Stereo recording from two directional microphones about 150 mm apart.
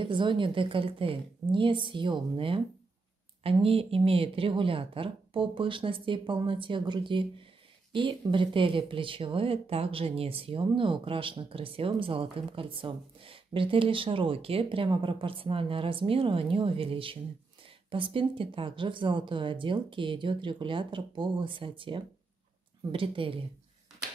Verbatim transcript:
В зоне декольте несъемные, они имеют регулятор по пышности и полноте груди. И бретели плечевые также несъемные, украшены красивым золотым кольцом. Бретели широкие, прямо пропорционально размеру, они увеличены. По спинке также в золотой отделке идет регулятор по высоте бретелей.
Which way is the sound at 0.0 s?
30° right (ahead or behind).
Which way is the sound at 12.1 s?
35° right (ahead or behind).